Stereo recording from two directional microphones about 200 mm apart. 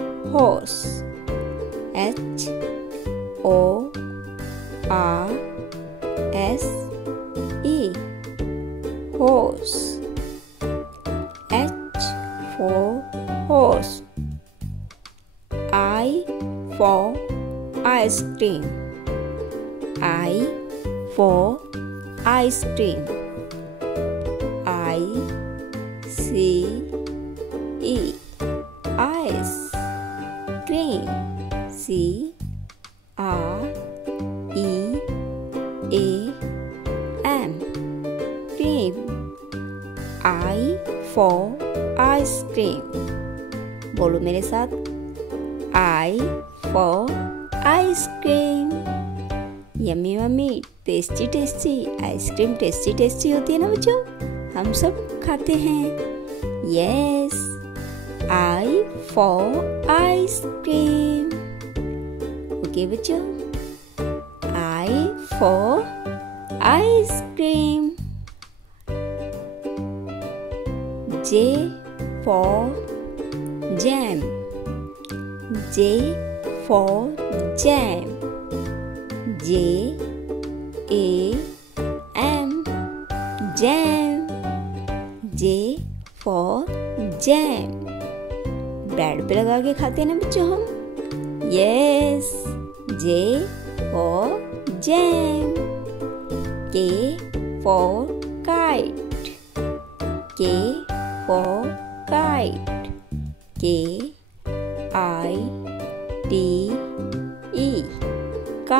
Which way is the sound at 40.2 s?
35° right (ahead or behind).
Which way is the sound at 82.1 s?
30° right (ahead or behind).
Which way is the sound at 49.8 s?
35° right (ahead or behind).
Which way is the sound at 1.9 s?
35° right (ahead or behind).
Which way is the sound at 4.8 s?
35° right (ahead or behind).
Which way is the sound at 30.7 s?
30° right (ahead or behind).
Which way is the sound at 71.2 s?
35° right (ahead or behind).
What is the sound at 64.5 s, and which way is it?
Music, 35° right (ahead or behind).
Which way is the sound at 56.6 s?
35° right (ahead or behind).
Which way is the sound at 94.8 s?
30° right (ahead or behind).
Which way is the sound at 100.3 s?
30° right (ahead or behind).